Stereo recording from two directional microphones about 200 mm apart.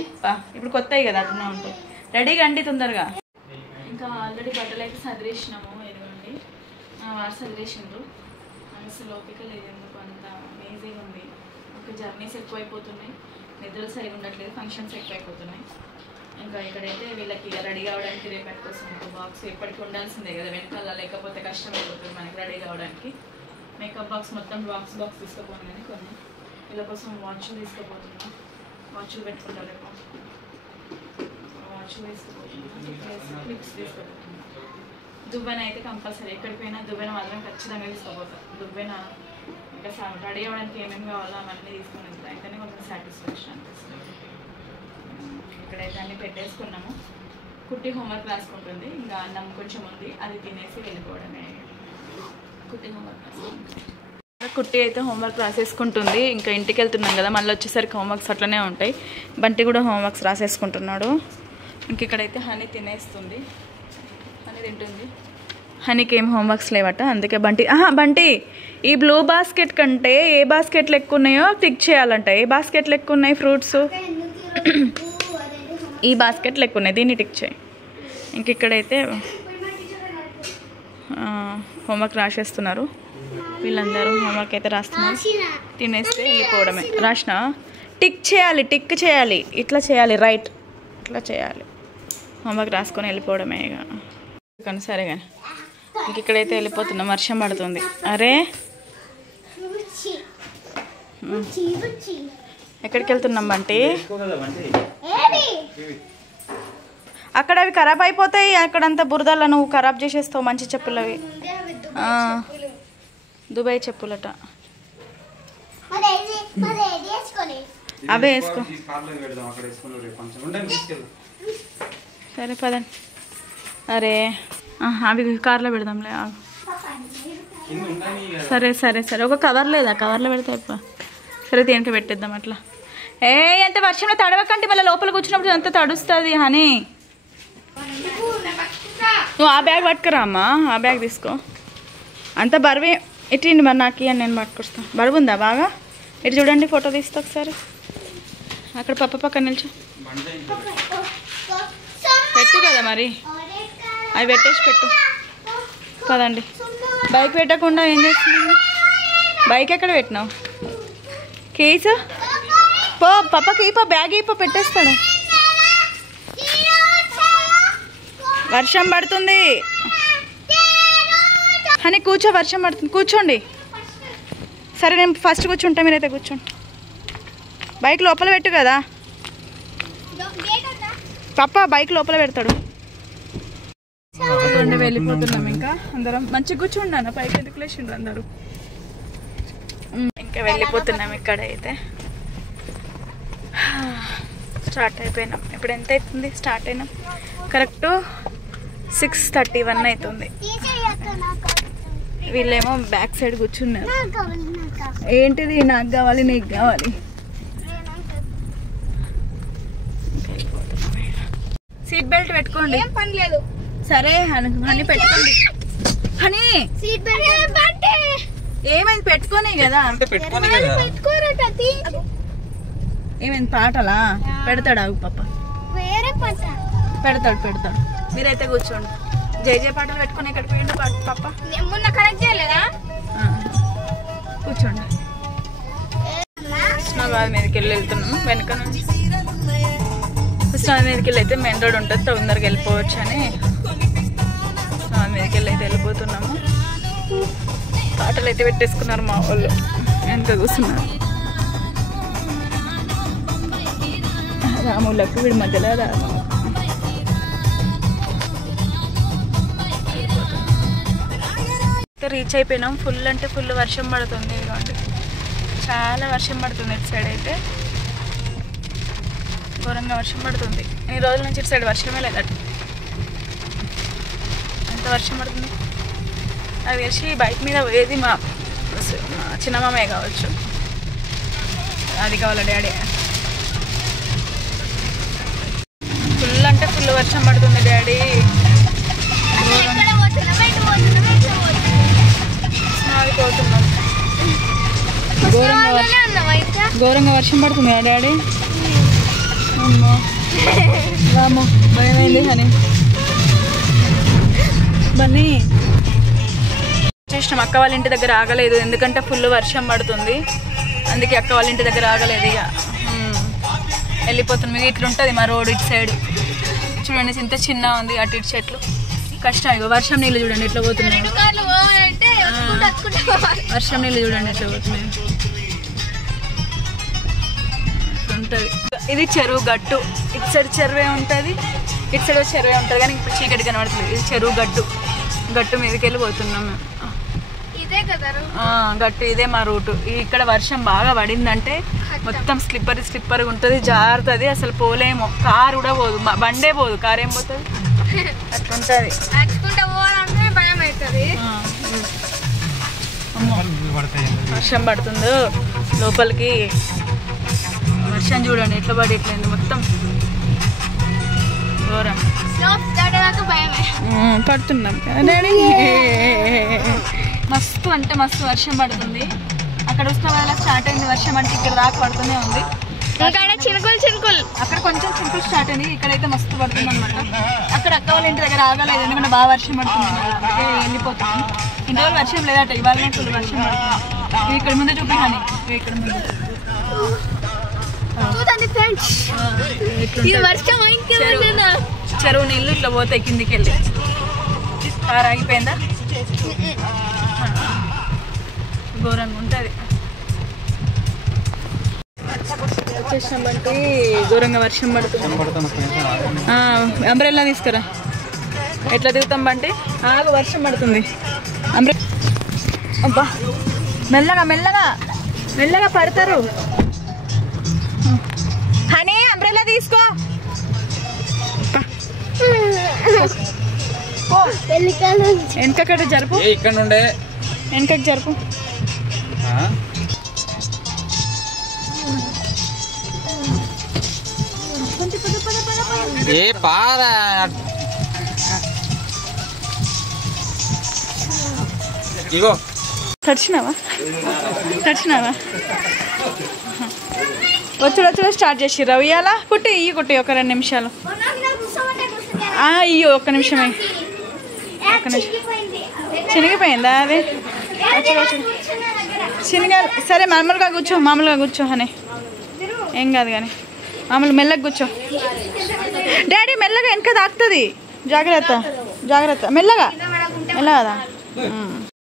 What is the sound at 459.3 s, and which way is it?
A woman's voice, 10° left (ahead or behind).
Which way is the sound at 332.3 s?
25° left (ahead or behind).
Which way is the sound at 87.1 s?
Centre (ahead or behind).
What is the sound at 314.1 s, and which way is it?
A woman's voice, centre (ahead or behind).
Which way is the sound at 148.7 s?
10° left (ahead or behind).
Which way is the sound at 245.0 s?
Centre (ahead or behind).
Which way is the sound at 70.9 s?
10° right (ahead or behind).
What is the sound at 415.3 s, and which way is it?
Speech, centre (ahead or behind).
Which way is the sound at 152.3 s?
Centre (ahead or behind).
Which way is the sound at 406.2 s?
65° right (ahead or behind).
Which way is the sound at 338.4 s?
15° right (ahead or behind).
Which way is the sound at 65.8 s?
5° right (ahead or behind).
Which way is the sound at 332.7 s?
5° left (ahead or behind).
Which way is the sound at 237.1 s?
5° right (ahead or behind).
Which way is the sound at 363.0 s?
25° right (ahead or behind).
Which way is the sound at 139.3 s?
5° right (ahead or behind).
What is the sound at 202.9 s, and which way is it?
Speech, 40° left (ahead or behind).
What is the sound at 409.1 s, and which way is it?
Speech, 10° right (ahead or behind).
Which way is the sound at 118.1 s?
5° right (ahead or behind).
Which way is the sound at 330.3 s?
10° right (ahead or behind).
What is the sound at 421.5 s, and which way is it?
Vehicle, 55° right (ahead or behind).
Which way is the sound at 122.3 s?
5° right (ahead or behind).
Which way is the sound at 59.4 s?
5° right (ahead or behind).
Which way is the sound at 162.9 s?
5° left (ahead or behind).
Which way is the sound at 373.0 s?
10° left (ahead or behind).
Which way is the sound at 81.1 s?
5° right (ahead or behind).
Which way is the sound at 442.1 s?
20° right (ahead or behind).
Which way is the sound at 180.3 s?
5° left (ahead or behind).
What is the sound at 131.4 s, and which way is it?
Speech, 10° right (ahead or behind).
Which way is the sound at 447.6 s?
10° left (ahead or behind).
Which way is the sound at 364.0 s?
60° right (ahead or behind).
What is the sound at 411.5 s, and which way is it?
Speech, 40° right (ahead or behind).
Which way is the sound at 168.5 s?
10° right (ahead or behind).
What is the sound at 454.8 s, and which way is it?
A woman's voice, 5° right (ahead or behind).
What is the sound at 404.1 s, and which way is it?
Speech, 65° right (ahead or behind).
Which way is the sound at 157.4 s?
Centre (ahead or behind).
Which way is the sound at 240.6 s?
5° right (ahead or behind).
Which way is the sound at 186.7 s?
15° right (ahead or behind).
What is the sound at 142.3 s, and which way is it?
A woman's voice, centre (ahead or behind).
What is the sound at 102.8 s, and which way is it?
A woman's voice, centre (ahead or behind).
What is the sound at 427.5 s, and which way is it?
Speech, 35° right (ahead or behind).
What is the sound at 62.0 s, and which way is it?
Speech, 5° left (ahead or behind).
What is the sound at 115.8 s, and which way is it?
A child's voice, 10° left (ahead or behind).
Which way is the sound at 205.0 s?
45° left (ahead or behind).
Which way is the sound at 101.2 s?
5° left (ahead or behind).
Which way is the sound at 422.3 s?
45° right (ahead or behind).